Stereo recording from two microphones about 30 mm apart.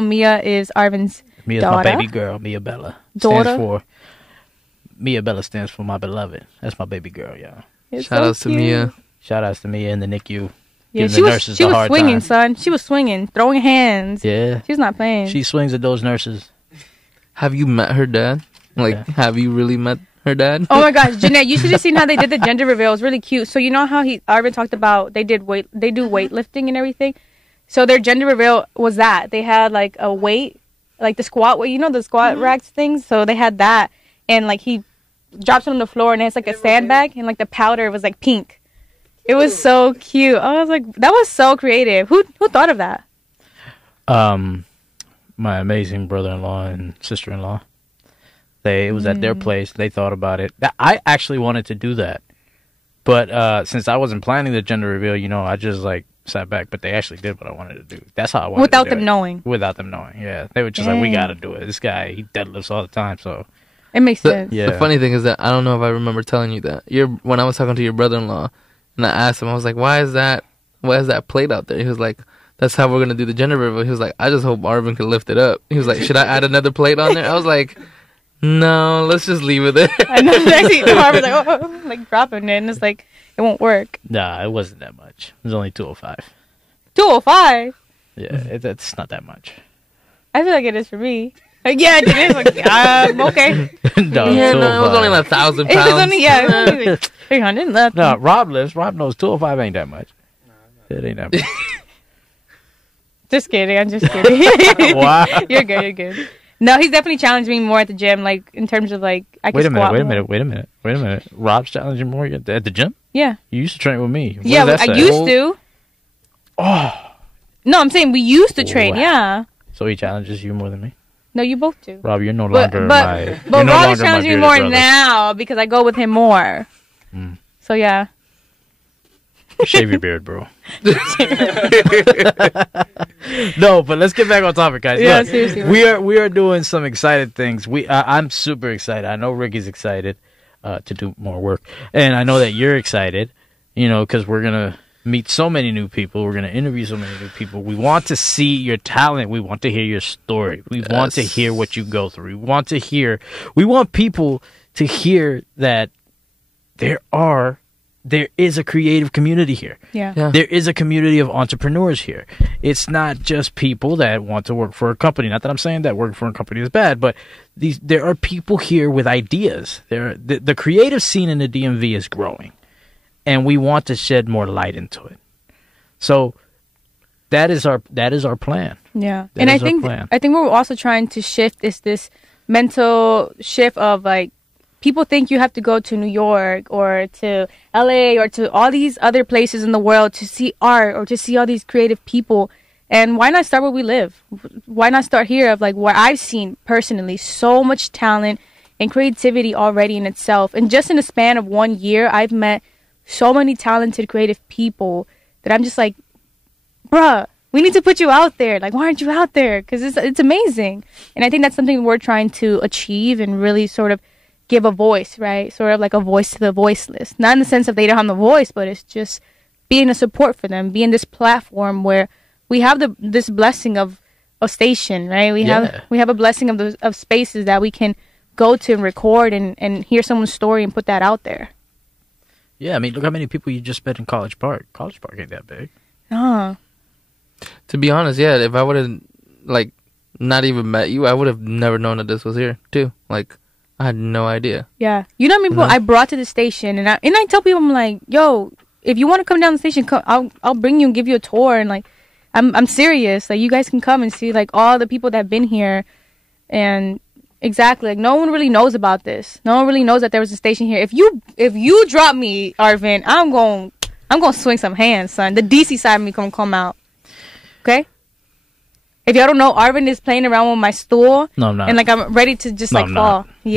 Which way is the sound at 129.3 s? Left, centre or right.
Centre.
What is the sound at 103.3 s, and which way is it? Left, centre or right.
Speech, centre.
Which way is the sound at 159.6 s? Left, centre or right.
Centre.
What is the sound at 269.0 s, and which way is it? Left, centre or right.
A woman's voice, centre.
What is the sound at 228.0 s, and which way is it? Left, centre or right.
Speech, centre.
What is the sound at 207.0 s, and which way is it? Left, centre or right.
Speech, centre.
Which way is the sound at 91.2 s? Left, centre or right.
Centre.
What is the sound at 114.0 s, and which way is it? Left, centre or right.
Speech, centre.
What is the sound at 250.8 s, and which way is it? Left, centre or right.
A woman's voice, centre.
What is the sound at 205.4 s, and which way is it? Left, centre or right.
Speech, centre.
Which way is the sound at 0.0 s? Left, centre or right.
Centre.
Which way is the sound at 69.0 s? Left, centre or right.
Centre.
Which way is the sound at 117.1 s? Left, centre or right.
Centre.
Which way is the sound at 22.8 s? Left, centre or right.
Centre.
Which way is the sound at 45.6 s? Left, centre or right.
Centre.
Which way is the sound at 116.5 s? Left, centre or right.
Centre.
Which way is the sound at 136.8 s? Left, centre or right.
Centre.